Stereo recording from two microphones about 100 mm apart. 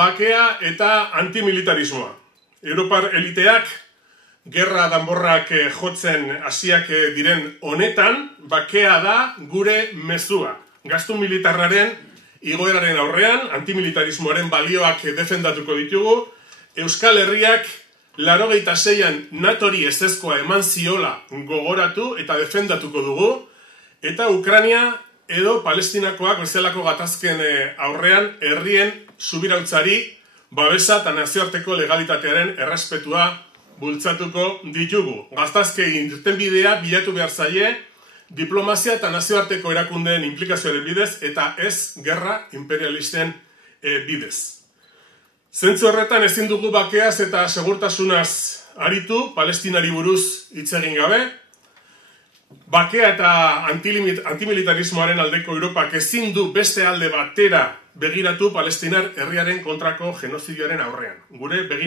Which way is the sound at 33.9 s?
10° right (ahead or behind).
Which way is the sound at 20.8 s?
25° left (ahead or behind).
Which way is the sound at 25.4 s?
10° right (ahead or behind).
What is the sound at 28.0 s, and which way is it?
Speech, 30° left (ahead or behind).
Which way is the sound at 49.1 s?
10° right (ahead or behind).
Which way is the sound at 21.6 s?
10° right (ahead or behind).